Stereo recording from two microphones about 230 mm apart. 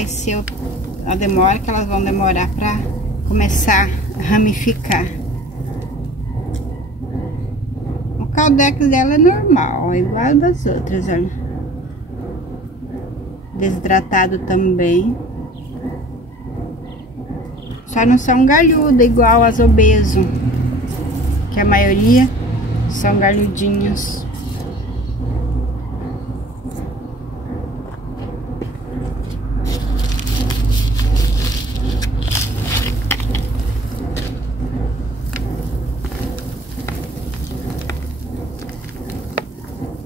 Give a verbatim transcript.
Se eu, a demora que elas vão demorar pra começar a ramificar. O caldex dela é normal, igual das outras, olha. Desidratado também. Só não são galhudas igual as obeso, que a maioria são galhudinhos.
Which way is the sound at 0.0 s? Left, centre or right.
Left.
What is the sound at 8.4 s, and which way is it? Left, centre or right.
A woman's voice, left.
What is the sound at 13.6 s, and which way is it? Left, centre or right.
A woman's voice, left.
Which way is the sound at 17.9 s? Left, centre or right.
Left.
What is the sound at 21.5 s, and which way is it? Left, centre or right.
Speech, left.